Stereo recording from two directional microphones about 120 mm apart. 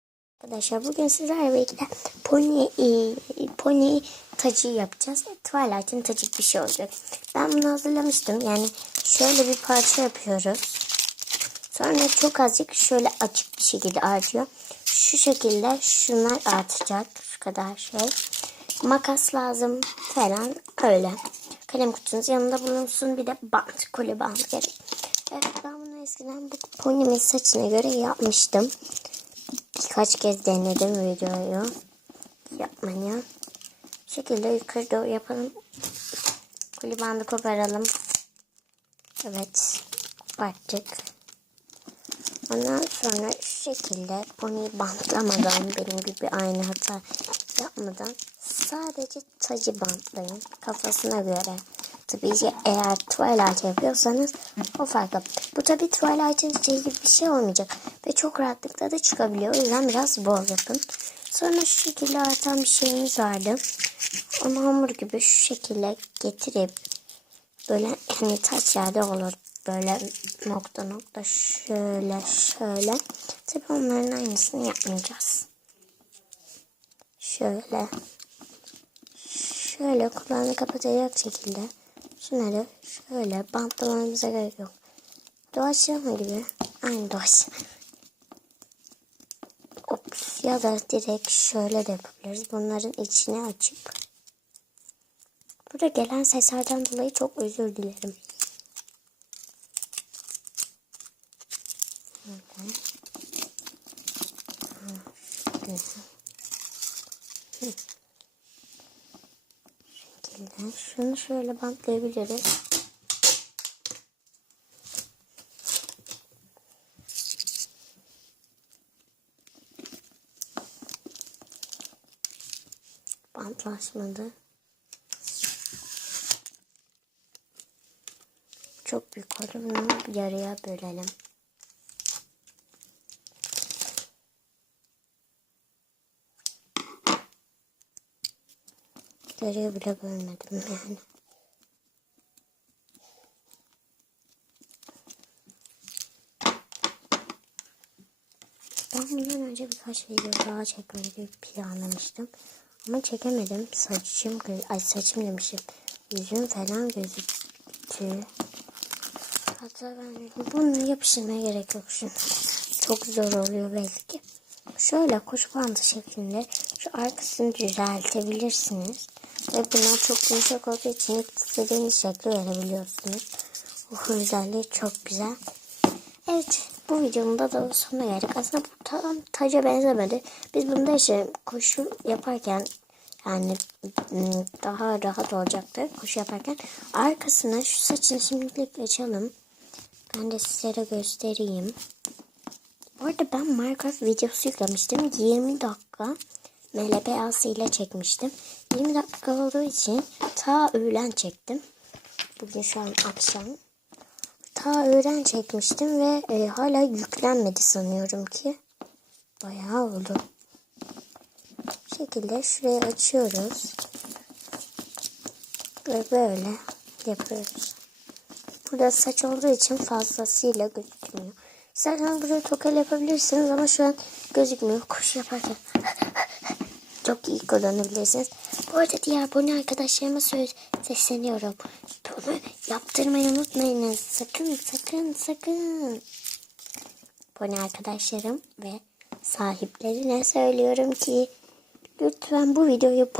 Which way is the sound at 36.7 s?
15° right (ahead or behind).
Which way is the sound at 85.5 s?
20° left (ahead or behind).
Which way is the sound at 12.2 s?
5° right (ahead or behind).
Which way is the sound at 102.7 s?
15° right (ahead or behind).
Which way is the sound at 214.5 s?
35° right (ahead or behind).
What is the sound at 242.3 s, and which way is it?
Speech, 20° left (ahead or behind).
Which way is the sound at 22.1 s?
5° right (ahead or behind).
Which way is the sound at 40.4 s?
5° right (ahead or behind).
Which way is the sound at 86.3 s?
Centre (ahead or behind).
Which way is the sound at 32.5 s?
5° right (ahead or behind).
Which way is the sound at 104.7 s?
Centre (ahead or behind).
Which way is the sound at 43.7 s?
25° right (ahead or behind).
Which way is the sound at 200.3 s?
5° left (ahead or behind).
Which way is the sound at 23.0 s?
10° right (ahead or behind).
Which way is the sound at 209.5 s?
5° left (ahead or behind).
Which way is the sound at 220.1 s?
10° right (ahead or behind).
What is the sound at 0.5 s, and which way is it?
A child's voice, 5° right (ahead or behind).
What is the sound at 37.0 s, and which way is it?
Speech, 5° right (ahead or behind).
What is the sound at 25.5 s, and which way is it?
Speech, 5° right (ahead or behind).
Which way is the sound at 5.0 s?
15° right (ahead or behind).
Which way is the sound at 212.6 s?
Centre (ahead or behind).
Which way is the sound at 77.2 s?
5° right (ahead or behind).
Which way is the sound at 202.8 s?
70° left (ahead or behind).